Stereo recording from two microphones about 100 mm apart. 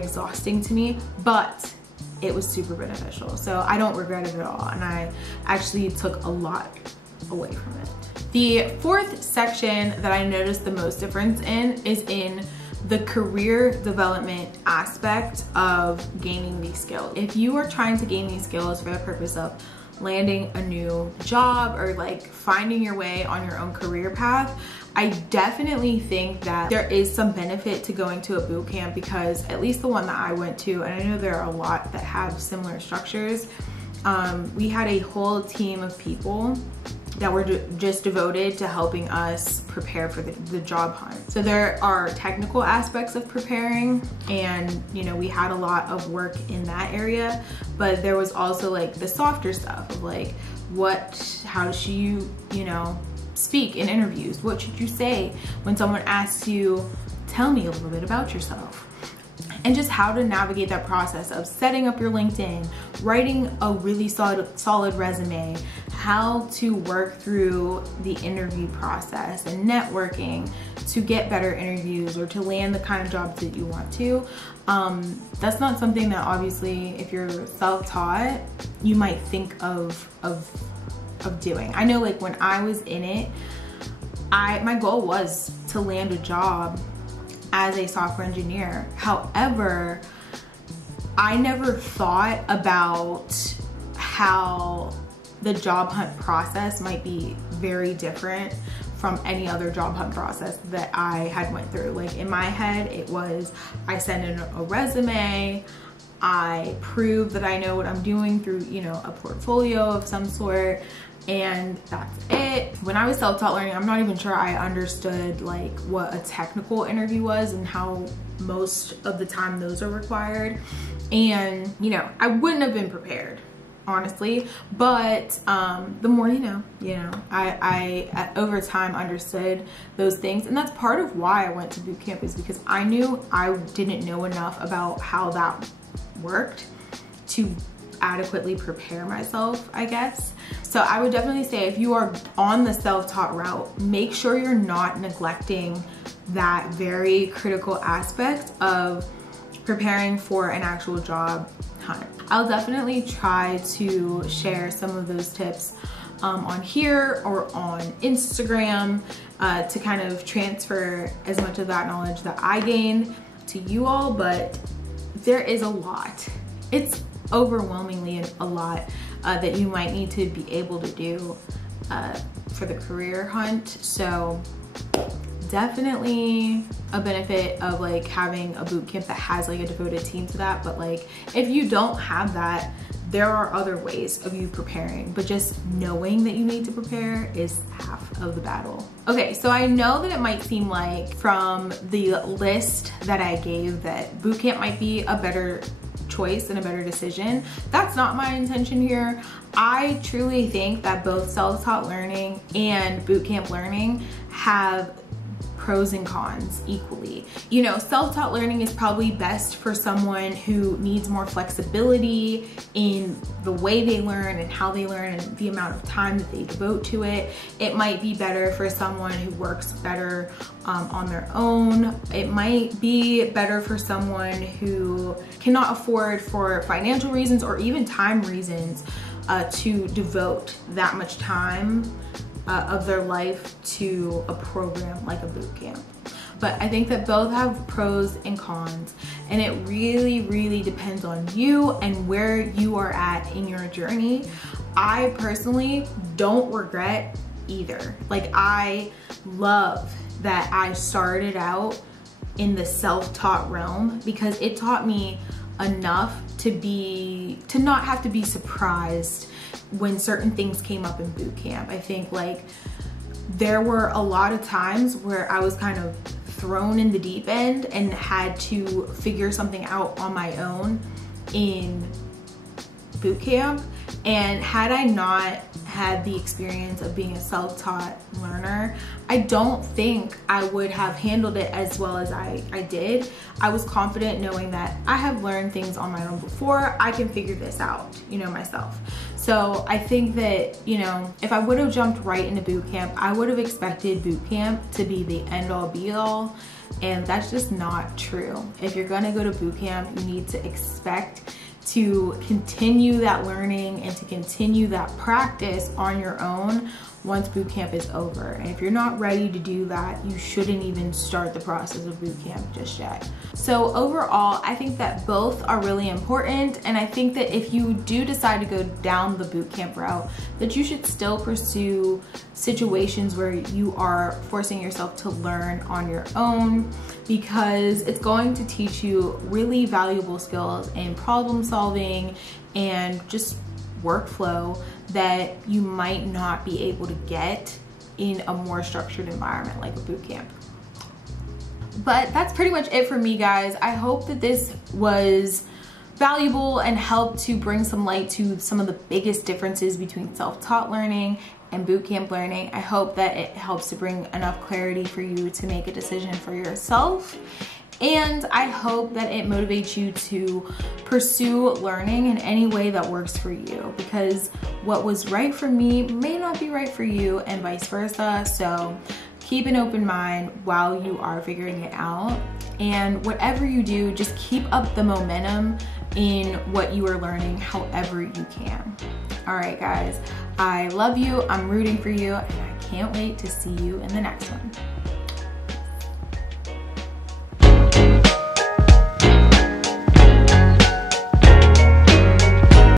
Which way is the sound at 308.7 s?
5° right (ahead or behind).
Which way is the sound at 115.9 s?
5° right (ahead or behind).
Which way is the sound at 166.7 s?
5° right (ahead or behind).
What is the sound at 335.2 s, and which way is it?
A woman's voice, centre (ahead or behind).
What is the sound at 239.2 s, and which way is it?
Speech, 5° right (ahead or behind).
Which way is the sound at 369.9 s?
5° right (ahead or behind).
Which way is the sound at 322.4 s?
10° right (ahead or behind).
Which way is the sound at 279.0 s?
5° right (ahead or behind).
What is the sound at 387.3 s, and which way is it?
Music, centre (ahead or behind).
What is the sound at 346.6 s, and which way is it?
Speech, centre (ahead or behind).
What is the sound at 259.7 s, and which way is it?
A woman's voice, 20° right (ahead or behind).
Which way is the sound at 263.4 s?
Centre (ahead or behind).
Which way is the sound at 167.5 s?
Centre (ahead or behind).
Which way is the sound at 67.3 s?
10° left (ahead or behind).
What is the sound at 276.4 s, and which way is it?
A woman's voice, centre (ahead or behind).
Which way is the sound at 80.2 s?
Centre (ahead or behind).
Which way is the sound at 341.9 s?
5° right (ahead or behind).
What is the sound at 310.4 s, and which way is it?
Speech, centre (ahead or behind).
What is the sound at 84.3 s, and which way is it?
Speech, 5° right (ahead or behind).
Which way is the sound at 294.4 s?
Centre (ahead or behind).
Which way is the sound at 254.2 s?
Centre (ahead or behind).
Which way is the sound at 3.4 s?
10° right (ahead or behind).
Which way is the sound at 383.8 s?
Centre (ahead or behind).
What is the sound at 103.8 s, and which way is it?
Speech, centre (ahead or behind).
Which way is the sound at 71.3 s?
5° right (ahead or behind).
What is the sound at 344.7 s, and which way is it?
A woman's voice, 5° right (ahead or behind).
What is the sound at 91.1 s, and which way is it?
Speech, 5° right (ahead or behind).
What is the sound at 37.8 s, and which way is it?
A woman's voice, centre (ahead or behind).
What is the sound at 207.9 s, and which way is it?
Speech, centre (ahead or behind).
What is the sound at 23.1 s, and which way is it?
A woman's voice, centre (ahead or behind).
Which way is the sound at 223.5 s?
15° right (ahead or behind).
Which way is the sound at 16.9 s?
5° right (ahead or behind).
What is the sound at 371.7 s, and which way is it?
Speech, 5° right (ahead or behind).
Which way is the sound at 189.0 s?
Centre (ahead or behind).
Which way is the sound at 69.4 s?
Centre (ahead or behind).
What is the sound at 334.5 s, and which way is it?
Music, 5° right (ahead or behind).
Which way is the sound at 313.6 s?
Centre (ahead or behind).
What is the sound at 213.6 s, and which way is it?
Speech, 5° right (ahead or behind).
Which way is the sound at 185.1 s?
Centre (ahead or behind).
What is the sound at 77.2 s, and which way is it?
Speech, centre (ahead or behind).